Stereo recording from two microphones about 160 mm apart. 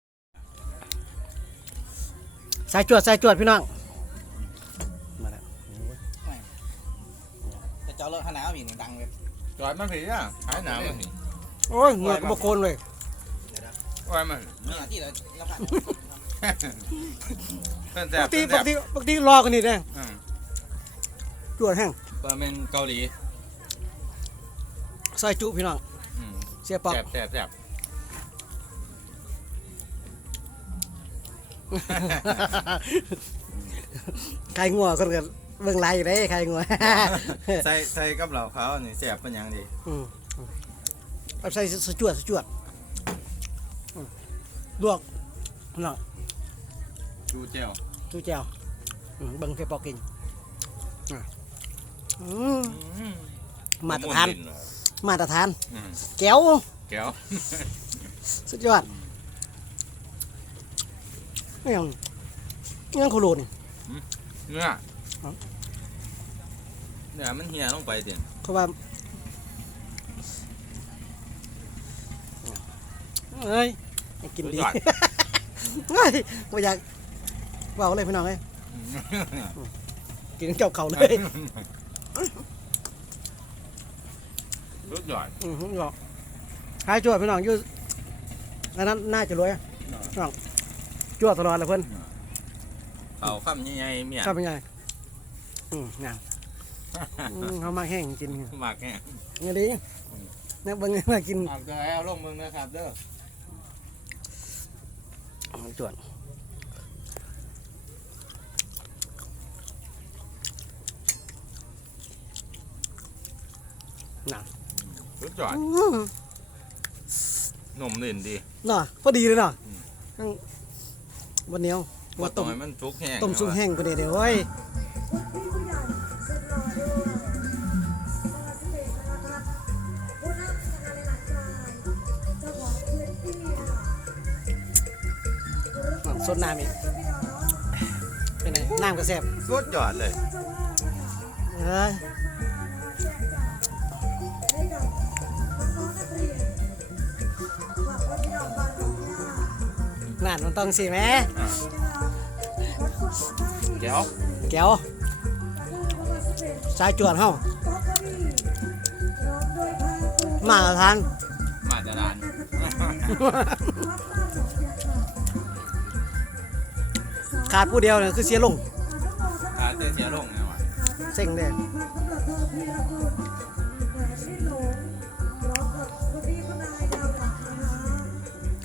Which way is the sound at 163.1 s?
Centre (ahead or behind).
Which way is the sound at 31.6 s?
Centre (ahead or behind).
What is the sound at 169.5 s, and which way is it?
Music, 20° right (ahead or behind).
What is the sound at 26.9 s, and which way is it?
Speech, 15° right (ahead or behind).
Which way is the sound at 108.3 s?
20° left (ahead or behind).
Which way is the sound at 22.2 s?
25° right (ahead or behind).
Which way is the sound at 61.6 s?
40° left (ahead or behind).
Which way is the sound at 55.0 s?
25° left (ahead or behind).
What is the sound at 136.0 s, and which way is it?
Speech, 5° right (ahead or behind).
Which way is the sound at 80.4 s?
Centre (ahead or behind).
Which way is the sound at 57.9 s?
35° left (ahead or behind).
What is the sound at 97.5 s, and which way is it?
Speech, 5° left (ahead or behind).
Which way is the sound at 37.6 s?
15° right (ahead or behind).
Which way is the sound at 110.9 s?
30° left (ahead or behind).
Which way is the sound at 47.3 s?
5° right (ahead or behind).